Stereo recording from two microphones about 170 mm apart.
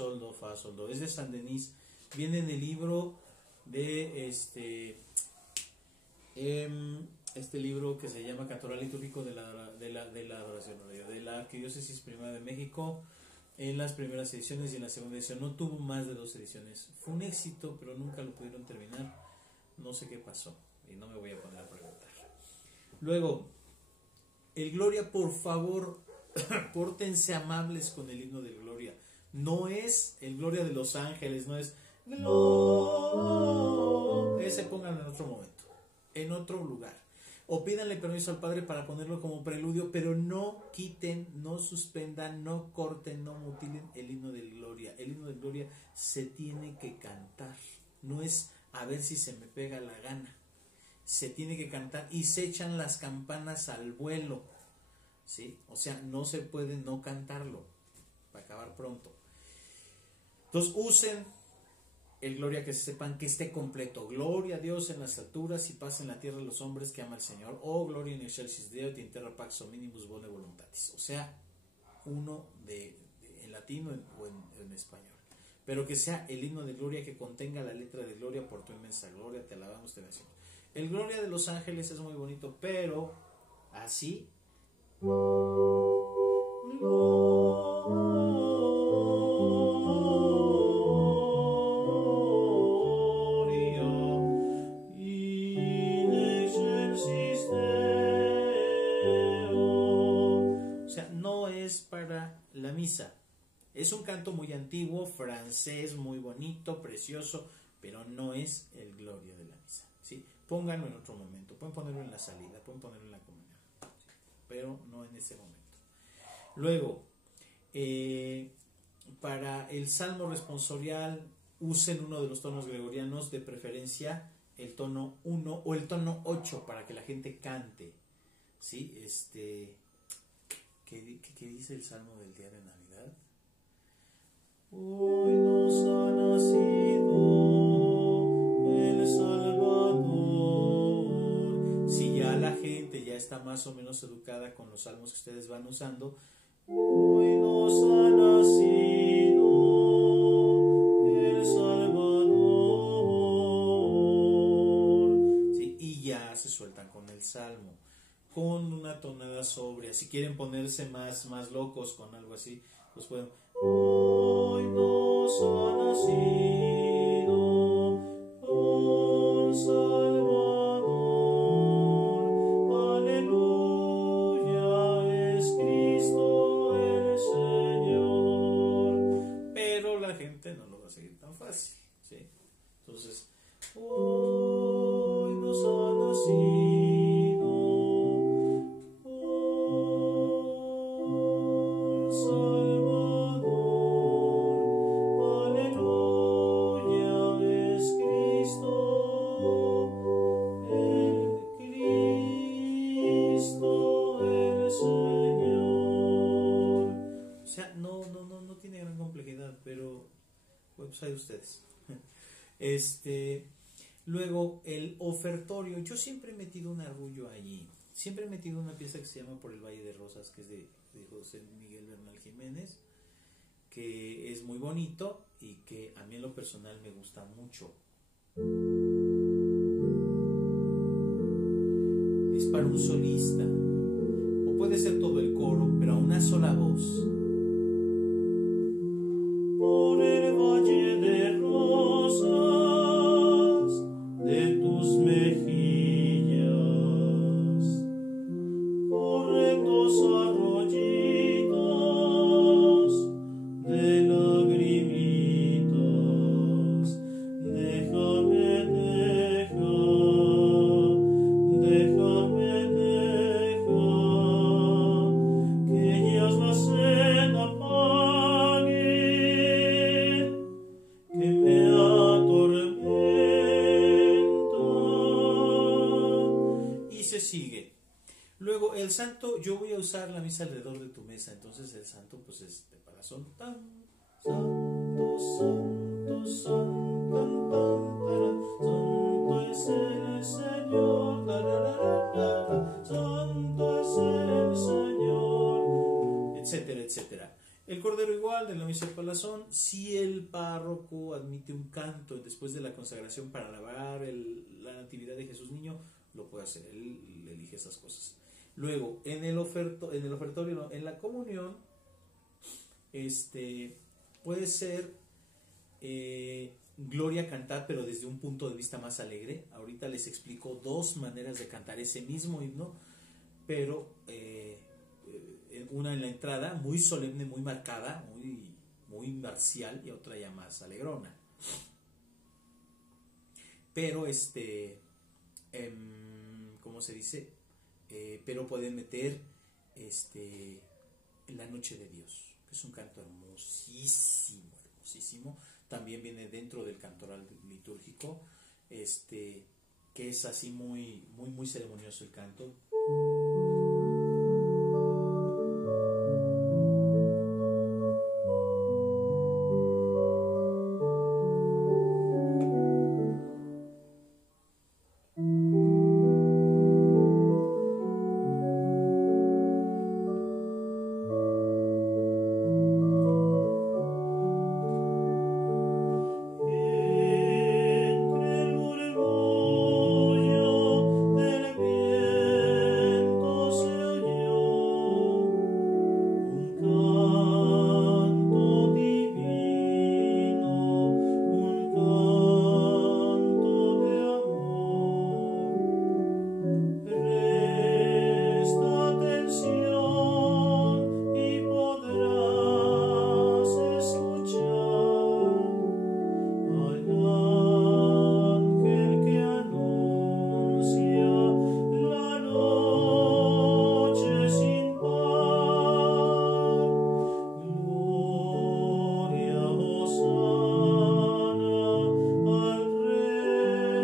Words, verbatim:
sol, do, fa, sol, do. Es de Saint-Denis. Viene en el libro de este eh, este libro que se llama Cantoral Litúrgico de la, de la, de la Adoración, de la Arquidiócesis Primera de México, en las primeras ediciones y en la segunda edición. No tuvo más de dos ediciones. Fue un éxito, pero nunca lo pudieron terminar. No sé qué pasó y no me voy a poner a preguntar. Luego, el Gloria, por favor, pórtense amables con el himno del Gloria. No es el Gloria de los Ángeles, no es Gloria. Ese pónganlo en otro momento, en otro lugar. O pídanle permiso al Padre para ponerlo como preludio, pero no quiten, no suspendan, no corten, no mutilen el himno del Gloria. El himno del Gloria se tiene que cantar. No es a ver si se me pega la gana. Se tiene que cantar y se echan las campanas al vuelo. ¿Sí? O sea, no se puede no cantarlo para acabar pronto. Entonces usen el Gloria, que sepan que esté completo. Gloria a Dios en las alturas y paz en la tierra de los hombres que ama el Señor. O Gloria in excelsis Deo et in terra pax hominibus bone voluntatis. O sea, uno de, de en latino o en, en español. Pero que sea el himno de Gloria que contenga la letra de Gloria por tu inmensa gloria. Te alabamos, te bendecimos. El Gloria de los Ángeles es muy bonito, pero así. Para la misa. Es un canto muy antiguo, francés, muy bonito, precioso, pero no es el Gloria de la misa, ¿sí? Pónganlo en otro momento, pueden ponerlo en la salida, pueden ponerlo en la comunión, ¿sí? Pero no en ese momento. Luego, eh, para el salmo responsorial, usen uno de los tonos gregorianos, de preferencia el tono uno o el tono ocho, para que la gente cante, ¿sí? Este... ¿Qué, qué, ¿Qué dice el Salmo del día de Navidad? Hoy nos ha nacido el Salvador. Si ya la gente ya está más o menos educada con los salmos que ustedes van usando, hoy nos ha nacido el Salvador. ¿Sí? Y ya se sueltan con el salmo, con una tonada sobria. Si quieren ponerse más, más locos con algo así, pues pueden. Hoy nos ha nacido un Salvador, aleluya, es Cristo el Señor. Pero la gente no lo va a seguir tan fácil, ¿sí? Entonces, hoy nos ha nacido. Hay ustedes. Este, luego el ofertorio. Yo siempre he metido un arrullo allí. Siempre he metido una pieza que se llama Por el Valle de Rosas, que es de, de José Miguel Bernal Jiménez. que es muy bonito y que a mí en lo personal me gusta mucho. Es para un solista, o puede ser todo el coro, pero a una sola voz. Por el valle de rosas de tus mejillas, correctos arroyitos de lagrimitas, déjame, deja, déjame, deja, que ellas la sed apaguen, que me atormenta. Y se sigue. Luego el santo, yo voy a usar la misa alrededor de tu mesa, entonces el santo pues es de parazón. Tan, santo, santo, santo, santo es el Señor, santo es el Señor, etcétera, etcétera. El cordero igual, de la misa del palazón. Si el párroco admite un canto después de la consagración para alabar el, la natividad de Jesús Niño, lo puede hacer, él elige esas cosas. Luego, en el, oferto, en el ofertorio, en la comunión, este, puede ser eh, gloria cantar, pero desde un punto de vista más alegre. Ahorita les explico dos maneras de cantar ese mismo himno, pero eh, una en la entrada, muy solemne, muy marcada, muy, muy marcial, y otra ya más alegrona. Pero, este, eh, ¿cómo se dice? Eh, pero pueden meter este, La Noche de Dios, que es un canto hermosísimo, hermosísimo. También viene dentro del cantoral litúrgico, este, que es así muy, muy, muy ceremonioso el canto.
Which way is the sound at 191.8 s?
10° right (ahead or behind).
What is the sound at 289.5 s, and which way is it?
Music, 10° right (ahead or behind).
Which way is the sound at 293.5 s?
5° left (ahead or behind).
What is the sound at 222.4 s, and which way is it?
Speech, 10° left (ahead or behind).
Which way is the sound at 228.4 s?
10° right (ahead or behind).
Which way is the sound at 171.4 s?
10° right (ahead or behind).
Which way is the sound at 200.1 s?
10° right (ahead or behind).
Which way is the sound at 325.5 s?
15° left (ahead or behind).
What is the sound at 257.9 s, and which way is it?
Music, 5° left (ahead or behind).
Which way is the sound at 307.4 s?
10° left (ahead or behind).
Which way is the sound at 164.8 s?
10° left (ahead or behind).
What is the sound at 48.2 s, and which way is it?
Speech, 10° left (ahead or behind).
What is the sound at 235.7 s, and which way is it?
Music, 10° left (ahead or behind).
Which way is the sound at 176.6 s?
5° left (ahead or behind).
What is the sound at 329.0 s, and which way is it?
A man's voice, 10° left (ahead or behind).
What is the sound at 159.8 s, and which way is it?
Speech, 10° left (ahead or behind).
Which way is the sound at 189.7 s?
15° right (ahead or behind).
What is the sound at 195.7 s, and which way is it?
Music, 5° left (ahead or behind).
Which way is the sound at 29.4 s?
10° left (ahead or behind).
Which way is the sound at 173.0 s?
10° left (ahead or behind).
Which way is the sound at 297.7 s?
10° left (ahead or behind).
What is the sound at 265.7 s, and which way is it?
Music, 10° left (ahead or behind).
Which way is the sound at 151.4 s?
10° left (ahead or behind).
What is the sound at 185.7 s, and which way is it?
Music, 10° left (ahead or behind).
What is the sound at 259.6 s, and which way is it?
Music, centre (ahead or behind).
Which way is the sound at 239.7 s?
10° left (ahead or behind).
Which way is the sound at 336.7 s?
10° left (ahead or behind).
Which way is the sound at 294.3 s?
15° right (ahead or behind).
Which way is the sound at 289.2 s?
25° right (ahead or behind).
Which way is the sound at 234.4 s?
10° left (ahead or behind).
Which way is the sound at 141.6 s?
10° left (ahead or behind).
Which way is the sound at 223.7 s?
10° left (ahead or behind).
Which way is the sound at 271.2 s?
10° left (ahead or behind).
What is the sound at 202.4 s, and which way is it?
Music, 5° left (ahead or behind).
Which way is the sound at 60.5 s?
10° left (ahead or behind).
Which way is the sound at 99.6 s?
10° left (ahead or behind).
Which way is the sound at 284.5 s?
15° right (ahead or behind).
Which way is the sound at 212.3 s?
10° left (ahead or behind).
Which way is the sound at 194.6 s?
10° right (ahead or behind).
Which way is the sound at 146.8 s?
5° right (ahead or behind).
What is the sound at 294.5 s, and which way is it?
Music, 5° left (ahead or behind).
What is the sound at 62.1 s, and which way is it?
Speech, 10° left (ahead or behind).